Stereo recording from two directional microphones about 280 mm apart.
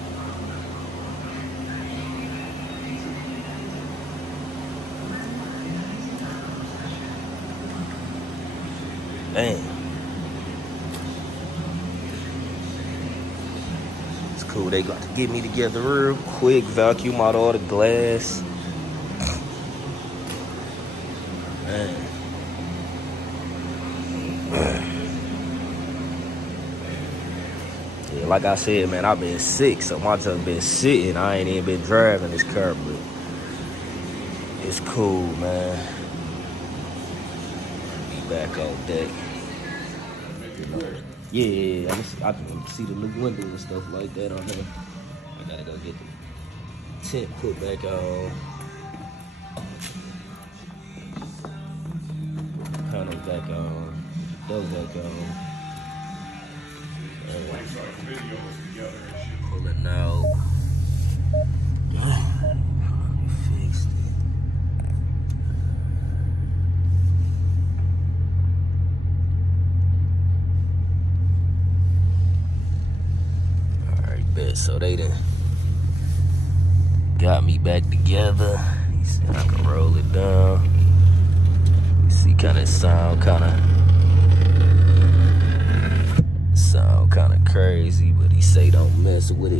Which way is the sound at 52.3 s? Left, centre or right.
Centre.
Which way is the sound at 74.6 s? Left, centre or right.
Centre.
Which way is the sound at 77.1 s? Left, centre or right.
Centre.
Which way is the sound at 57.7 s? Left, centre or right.
Centre.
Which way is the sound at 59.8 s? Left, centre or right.
Centre.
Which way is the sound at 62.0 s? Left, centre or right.
Centre.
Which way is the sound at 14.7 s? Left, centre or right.
Centre.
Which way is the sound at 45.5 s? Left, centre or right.
Centre.